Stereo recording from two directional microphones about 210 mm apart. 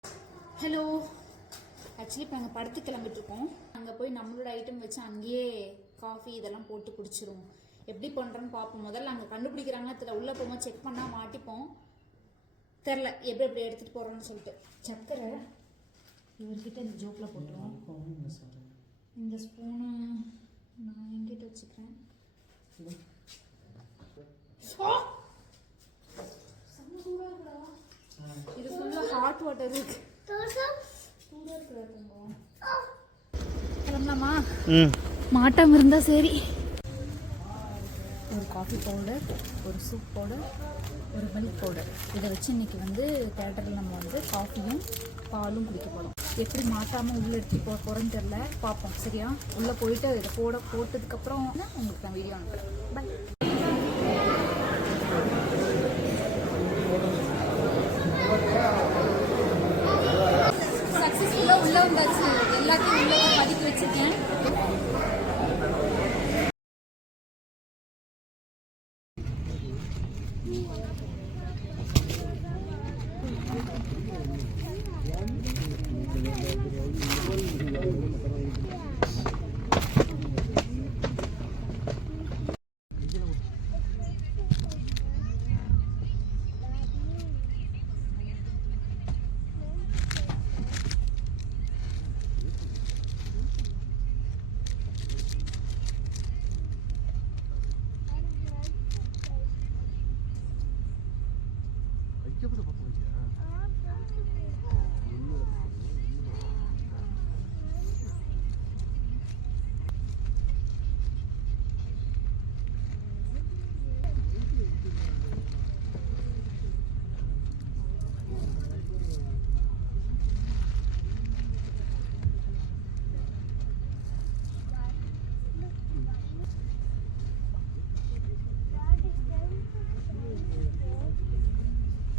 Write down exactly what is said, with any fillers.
Hello, actually இப்போ நாங்கள் படத்துக்கு கிளம்பிட்டுருக்கோம். அங்கே போய் நம்மளோட ஐட்டம் வச்சு அங்கேயே காஃபி இதெல்லாம் போட்டு குடிச்சிரும். எப்படி பண்ணுறோன்னு பார்ப்போம். முதல்ல அங்கே கண்டுபிடிக்கிறாங்க தெரியல, உள்ளே போகும்போது செக் பண்ணால் மாட்டிப்போம். தெரில எப்படி எப்படி எடுத்துகிட்டு போகிறோன்னு சொல்லிட்டு. சக்கரை இவர்கிட்ட இந்த ஜோக்கில் போட்டுருவோம். இந்த ஸ்பூனு நான் எங்கிட்ட வச்சுக்கிறேன். இது ஃபுல்லாக ஹாட் வாட்டர் இருக்கு. கிளம்பலாமா? மாட்டாம இருந்தா சரி. ஒரு காஃபி பவுடர், ஒரு சூப் பவுடர், ஒரு மில்க் பவுடர், இதை வச்சு இன்னைக்கு வந்து தேட்டரில் நம்ம வந்து காஃபியும் பாலும் குடிக்க போகிறோம். எப்படி மாட்டாமல் உள்ளே எடுத்து போ போகிறோன்னு தெரில, பார்ப்போம். சரியா? உள்ளே போயிட்டு இதை போட போட்டதுக்கப்புறம் உங்களுக்கு நான் வீடியோ அனுப்புகிறேன். பை. சக்ஸஸ்ஃபுல்லாக உள்ளே வந்தாச்சு. எல்லாத்தையும் உள்ளே படிக்க வச்சுருக்கேன்.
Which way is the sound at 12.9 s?
40° left (ahead or behind).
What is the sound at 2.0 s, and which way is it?
A woman's voice, 40° left (ahead or behind).